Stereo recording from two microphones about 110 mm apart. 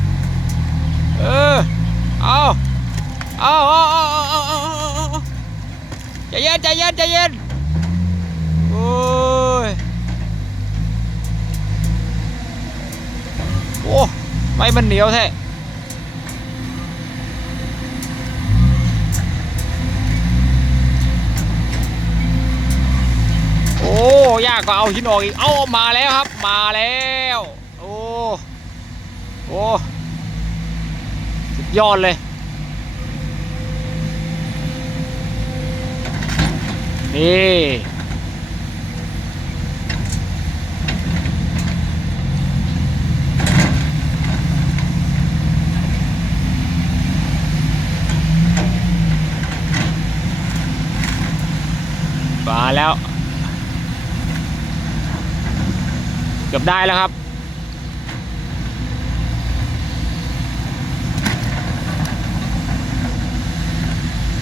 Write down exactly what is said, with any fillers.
เออเอาเอาเอาเอาเอาเอาใจเย็นใจเย็นใจเย็นโอ้ยโอ้ไม่มันเหนียวแท้โอ้ยากก็เอาหินออกอีกเอามาแล้วครับมาแล้วโอ้โอ้สุดยอดเลยนี่มาแล้วเกือบได้แล้วครับ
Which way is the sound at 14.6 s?
Centre (ahead or behind).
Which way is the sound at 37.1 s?
5° left (ahead or behind).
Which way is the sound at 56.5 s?
Centre (ahead or behind).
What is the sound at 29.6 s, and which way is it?
Speech, 5° left (ahead or behind).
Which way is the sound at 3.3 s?
Centre (ahead or behind).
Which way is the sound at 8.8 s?
Centre (ahead or behind).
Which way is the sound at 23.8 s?
5° left (ahead or behind).